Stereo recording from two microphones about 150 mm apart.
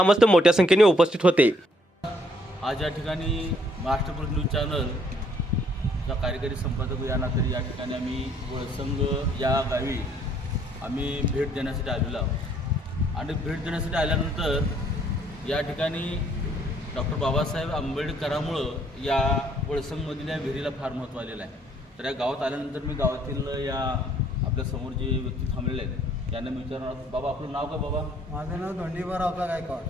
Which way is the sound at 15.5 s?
5° left (ahead or behind).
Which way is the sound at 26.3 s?
35° right (ahead or behind).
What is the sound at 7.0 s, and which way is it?
Speech, 20° right (ahead or behind).